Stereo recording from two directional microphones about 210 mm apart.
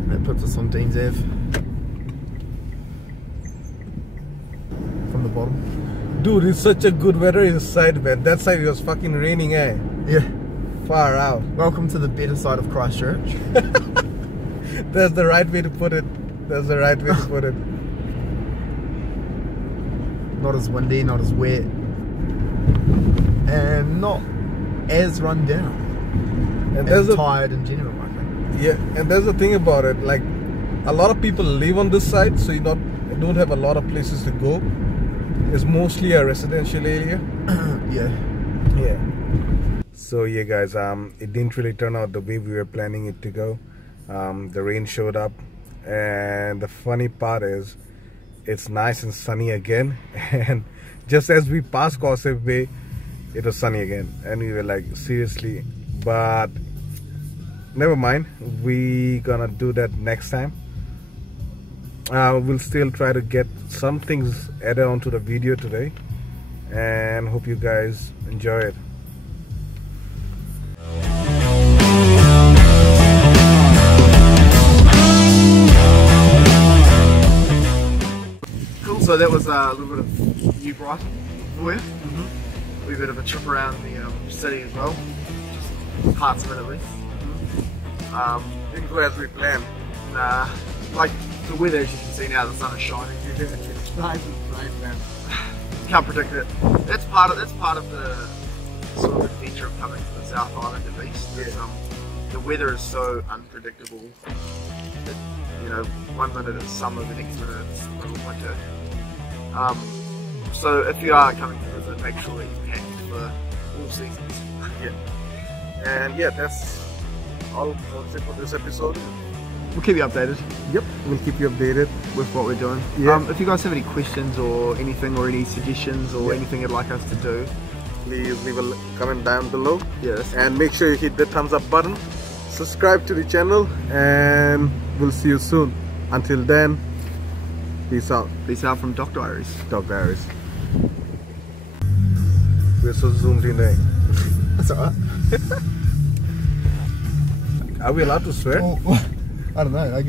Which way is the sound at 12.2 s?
15° right (ahead or behind).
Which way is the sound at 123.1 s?
5° left (ahead or behind).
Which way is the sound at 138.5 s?
5° left (ahead or behind).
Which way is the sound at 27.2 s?
15° right (ahead or behind).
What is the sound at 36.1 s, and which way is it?
Speech, 20° left (ahead or behind).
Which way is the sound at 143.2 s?
15° left (ahead or behind).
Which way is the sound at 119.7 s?
5° left (ahead or behind).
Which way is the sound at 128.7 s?
15° right (ahead or behind).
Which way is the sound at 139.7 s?
10° right (ahead or behind).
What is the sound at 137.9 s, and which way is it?
Speech, 15° right (ahead or behind).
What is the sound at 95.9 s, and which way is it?
Speech, 5° left (ahead or behind).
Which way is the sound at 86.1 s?
5° left (ahead or behind).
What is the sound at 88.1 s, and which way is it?
Speech, 10° left (ahead or behind).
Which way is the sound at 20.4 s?
15° right (ahead or behind).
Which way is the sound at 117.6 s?
10° right (ahead or behind).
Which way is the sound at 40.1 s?
10° left (ahead or behind).